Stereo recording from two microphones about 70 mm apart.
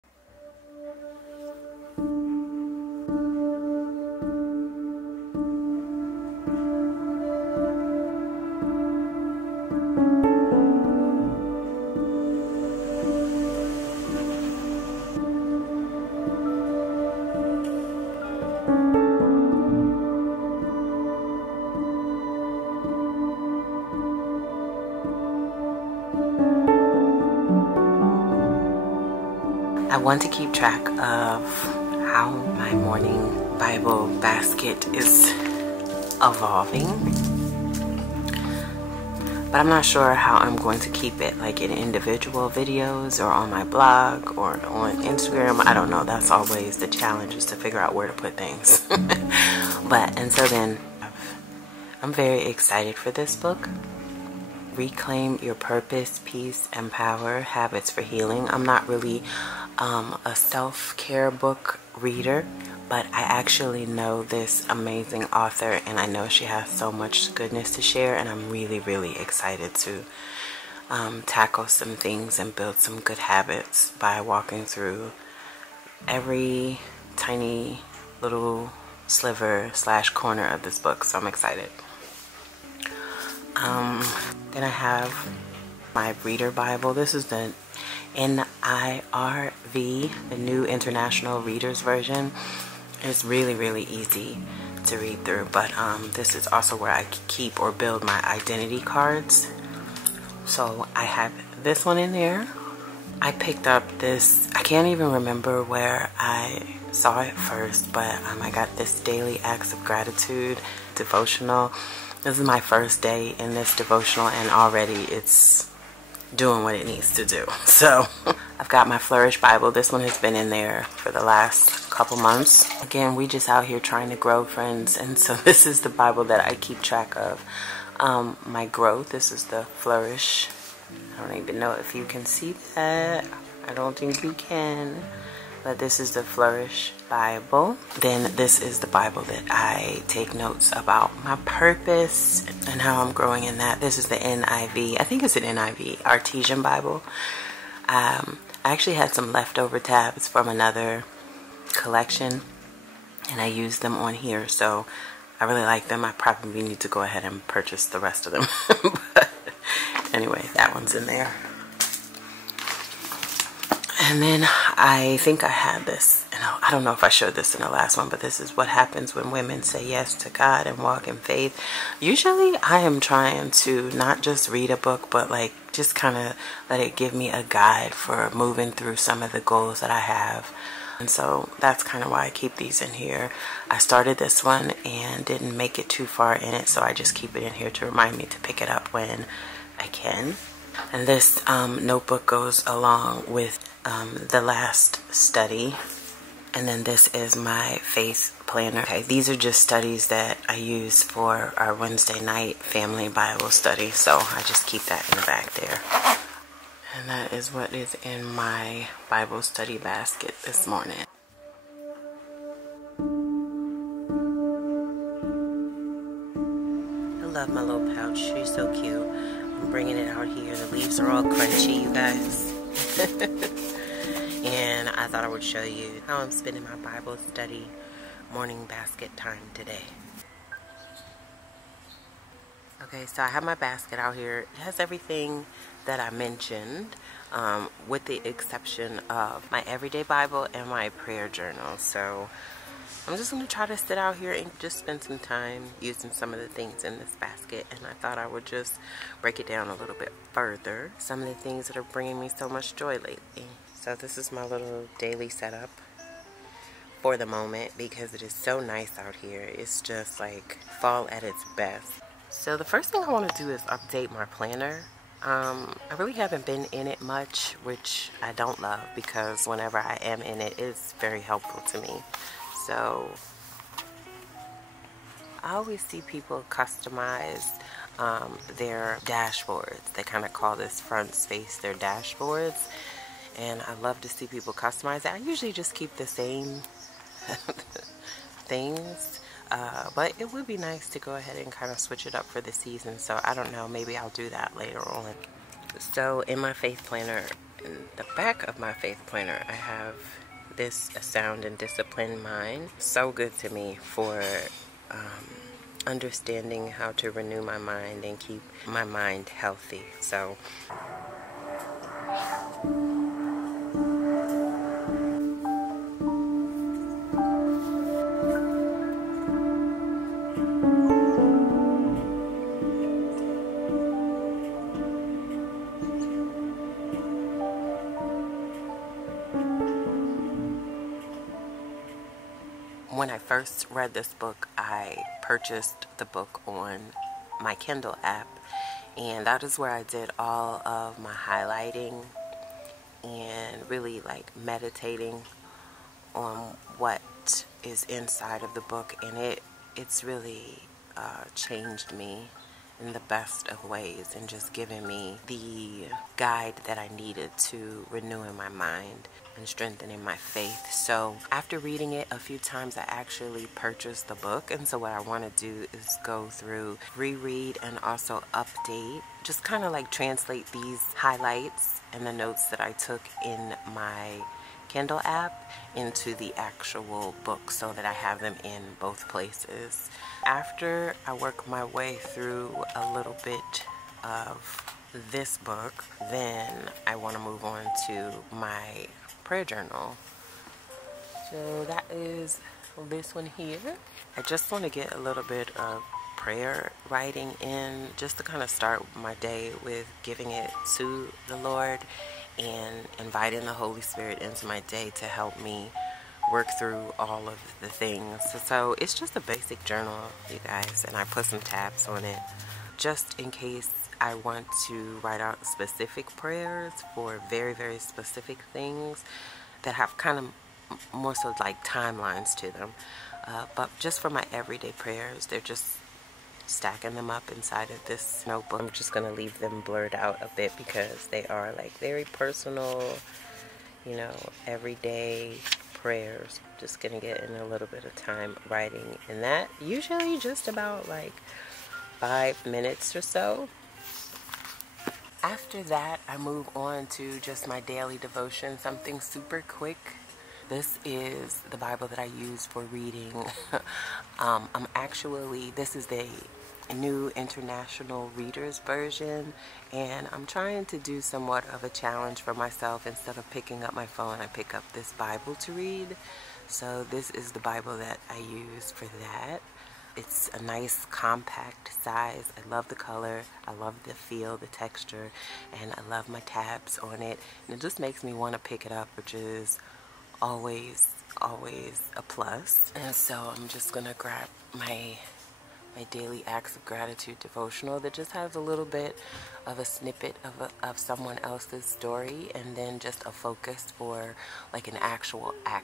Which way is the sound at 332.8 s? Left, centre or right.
Centre.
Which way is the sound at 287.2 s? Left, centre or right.
Centre.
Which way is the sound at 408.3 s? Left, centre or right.
Centre.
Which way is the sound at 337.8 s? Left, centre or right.
Centre.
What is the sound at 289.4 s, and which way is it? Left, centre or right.
Speech, centre.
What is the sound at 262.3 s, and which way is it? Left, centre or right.
Speech, centre.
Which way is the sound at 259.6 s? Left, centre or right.
Centre.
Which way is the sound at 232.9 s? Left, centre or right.
Centre.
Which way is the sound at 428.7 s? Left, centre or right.
Centre.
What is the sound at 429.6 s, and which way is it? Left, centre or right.
Speech, centre.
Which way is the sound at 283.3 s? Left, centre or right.
Centre.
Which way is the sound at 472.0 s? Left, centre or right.
Centre.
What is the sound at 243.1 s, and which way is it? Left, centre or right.
Speech, centre.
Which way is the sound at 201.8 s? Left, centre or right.
Centre.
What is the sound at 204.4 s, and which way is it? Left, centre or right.
Speech, centre.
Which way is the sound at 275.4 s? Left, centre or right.
Centre.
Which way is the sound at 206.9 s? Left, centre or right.
Centre.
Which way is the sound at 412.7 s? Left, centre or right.
Centre.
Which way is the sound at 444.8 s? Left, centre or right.
Centre.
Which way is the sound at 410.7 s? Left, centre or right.
Left.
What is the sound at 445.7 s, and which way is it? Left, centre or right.
Speech, centre.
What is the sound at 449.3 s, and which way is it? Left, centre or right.
Speech, centre.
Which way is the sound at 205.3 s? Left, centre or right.
Centre.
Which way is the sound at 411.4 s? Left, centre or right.
Centre.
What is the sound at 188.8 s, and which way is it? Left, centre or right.
Speech, centre.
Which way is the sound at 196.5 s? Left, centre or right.
Left.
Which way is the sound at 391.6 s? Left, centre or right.
Centre.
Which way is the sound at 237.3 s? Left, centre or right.
Left.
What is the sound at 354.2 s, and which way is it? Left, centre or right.
Speech, centre.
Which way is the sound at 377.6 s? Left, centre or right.
Centre.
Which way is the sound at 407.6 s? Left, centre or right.
Left.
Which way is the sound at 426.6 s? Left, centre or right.
Centre.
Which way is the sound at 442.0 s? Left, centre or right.
Centre.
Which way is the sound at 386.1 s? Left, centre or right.
Centre.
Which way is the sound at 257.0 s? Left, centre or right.
Centre.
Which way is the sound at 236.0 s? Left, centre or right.
Centre.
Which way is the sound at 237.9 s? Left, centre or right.
Centre.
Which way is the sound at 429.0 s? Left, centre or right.
Centre.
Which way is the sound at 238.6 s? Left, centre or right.
Left.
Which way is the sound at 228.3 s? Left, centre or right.
Left.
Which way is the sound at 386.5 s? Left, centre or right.
Centre.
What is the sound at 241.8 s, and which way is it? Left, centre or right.
Speech, left.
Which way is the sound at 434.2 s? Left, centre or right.
Centre.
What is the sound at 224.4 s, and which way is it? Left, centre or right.
Speech, centre.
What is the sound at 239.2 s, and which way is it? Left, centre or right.
Speech, centre.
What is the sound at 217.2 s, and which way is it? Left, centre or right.
Speech, centre.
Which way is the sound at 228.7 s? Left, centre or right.
Centre.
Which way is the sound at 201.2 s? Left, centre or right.
Centre.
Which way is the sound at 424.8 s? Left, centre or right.
Centre.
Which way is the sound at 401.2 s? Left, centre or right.
Centre.